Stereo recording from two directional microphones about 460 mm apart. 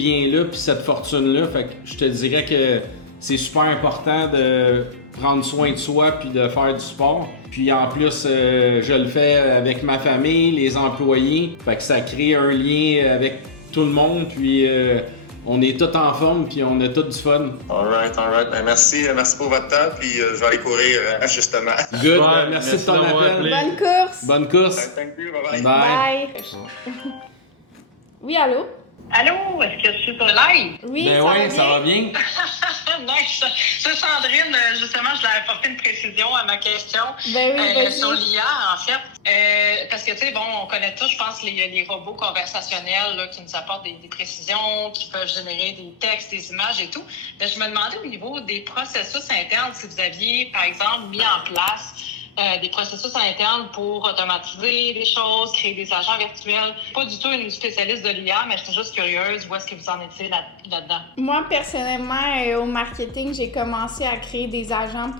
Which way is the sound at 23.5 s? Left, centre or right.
Centre.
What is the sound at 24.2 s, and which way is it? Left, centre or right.
Speech, left.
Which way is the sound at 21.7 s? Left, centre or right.
Left.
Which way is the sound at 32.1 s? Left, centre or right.
Left.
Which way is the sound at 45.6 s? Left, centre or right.
Left.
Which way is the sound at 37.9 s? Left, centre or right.
Left.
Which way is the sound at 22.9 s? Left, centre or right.
Left.